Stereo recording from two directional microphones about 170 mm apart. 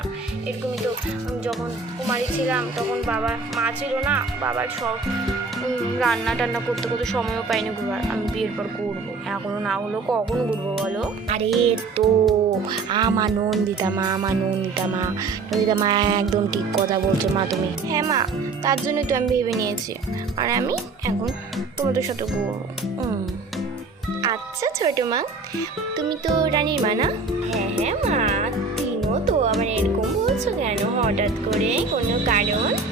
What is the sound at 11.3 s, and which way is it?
Music, 40° right (ahead or behind).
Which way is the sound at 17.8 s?
20° right (ahead or behind).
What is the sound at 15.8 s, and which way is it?
Music, 25° right (ahead or behind).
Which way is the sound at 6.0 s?
Centre (ahead or behind).